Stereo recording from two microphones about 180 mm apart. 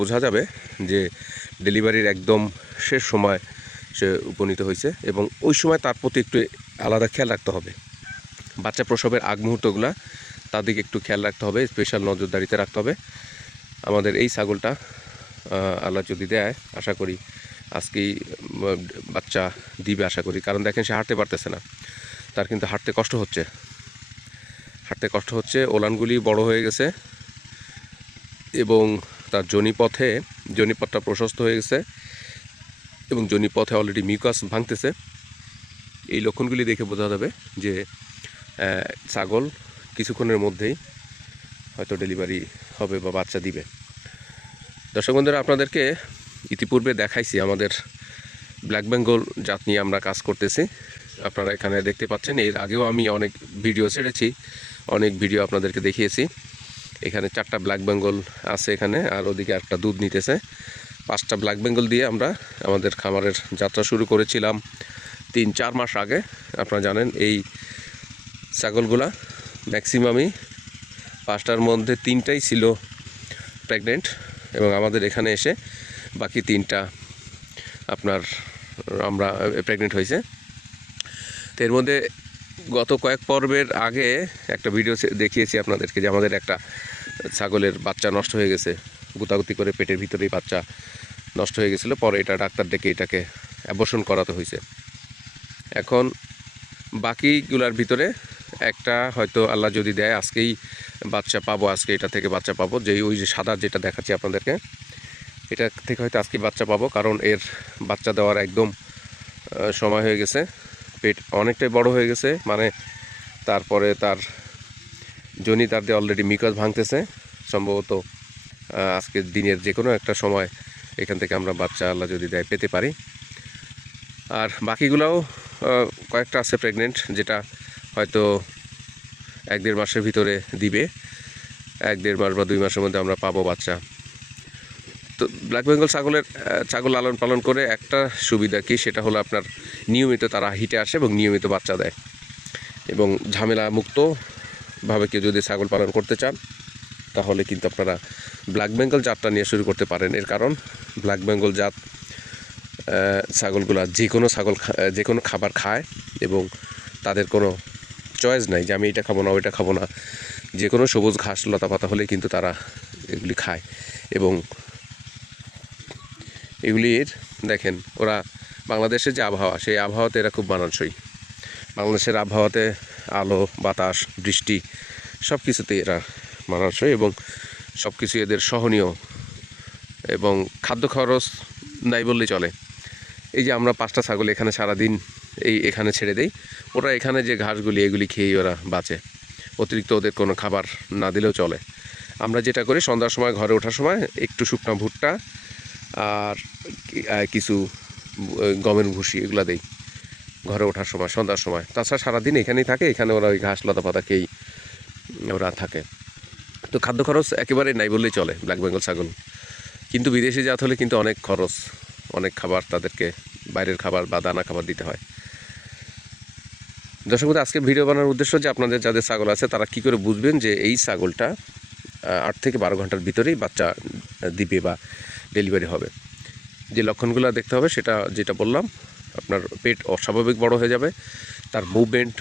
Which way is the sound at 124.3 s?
5° right (ahead or behind).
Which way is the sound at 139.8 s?
Centre (ahead or behind).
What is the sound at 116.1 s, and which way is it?
Speech, 10° right (ahead or behind).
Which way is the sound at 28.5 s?
Centre (ahead or behind).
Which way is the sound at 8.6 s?
Centre (ahead or behind).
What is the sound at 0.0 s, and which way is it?
Speech, 10° right (ahead or behind).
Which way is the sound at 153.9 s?
5° left (ahead or behind).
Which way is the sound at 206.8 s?
10° right (ahead or behind).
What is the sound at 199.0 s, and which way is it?
Speech, 20° right (ahead or behind).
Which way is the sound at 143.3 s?
Centre (ahead or behind).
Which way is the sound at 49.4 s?
5° right (ahead or behind).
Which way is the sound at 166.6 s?
5° left (ahead or behind).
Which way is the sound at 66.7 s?
15° left (ahead or behind).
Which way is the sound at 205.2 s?
5° right (ahead or behind).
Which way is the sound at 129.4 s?
5° right (ahead or behind).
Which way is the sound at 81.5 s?
10° right (ahead or behind).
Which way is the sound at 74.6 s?
10° left (ahead or behind).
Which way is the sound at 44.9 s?
5° right (ahead or behind).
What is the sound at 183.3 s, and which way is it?
Speech, 15° right (ahead or behind).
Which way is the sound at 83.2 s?
5° right (ahead or behind).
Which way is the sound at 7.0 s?
15° right (ahead or behind).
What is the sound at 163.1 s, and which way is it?
Speech, centre (ahead or behind).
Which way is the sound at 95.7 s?
Centre (ahead or behind).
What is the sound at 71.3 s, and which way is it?
Speech, centre (ahead or behind).